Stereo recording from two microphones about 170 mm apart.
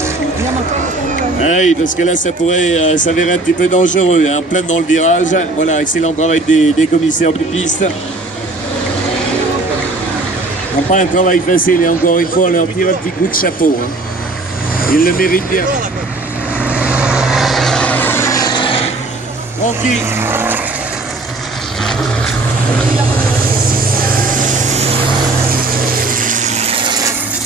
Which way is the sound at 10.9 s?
50° left (ahead or behind).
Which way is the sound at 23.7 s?
55° right (ahead or behind).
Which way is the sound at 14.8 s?
55° left (ahead or behind).